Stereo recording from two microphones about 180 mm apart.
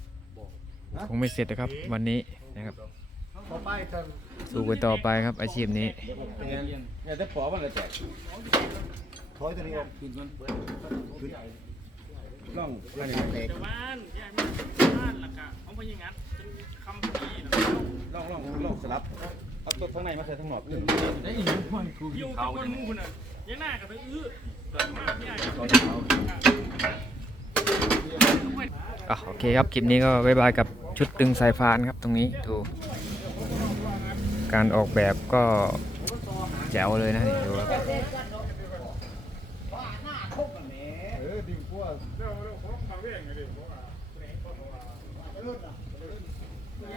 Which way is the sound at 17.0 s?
Centre (ahead or behind).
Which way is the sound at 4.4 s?
15° left (ahead or behind).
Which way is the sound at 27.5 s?
5° left (ahead or behind).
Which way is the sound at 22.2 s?
Centre (ahead or behind).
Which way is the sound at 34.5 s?
10° left (ahead or behind).